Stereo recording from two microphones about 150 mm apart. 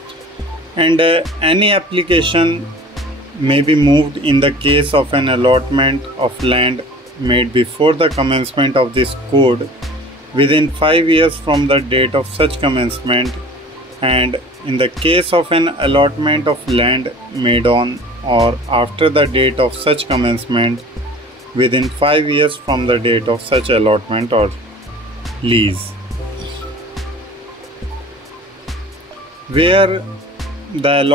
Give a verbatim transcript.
and uh, any application may be moved in the case of an allotment of land made before the commencement of this code within five years from the date of such commencement, and in the case of an allotment of land made on or after the date of such commencement within five years from the date of such allotment or lease. Where the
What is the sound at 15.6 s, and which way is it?
Speech, 35° right (ahead or behind).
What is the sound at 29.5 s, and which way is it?
Speech, 35° right (ahead or behind).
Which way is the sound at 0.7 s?
35° right (ahead or behind).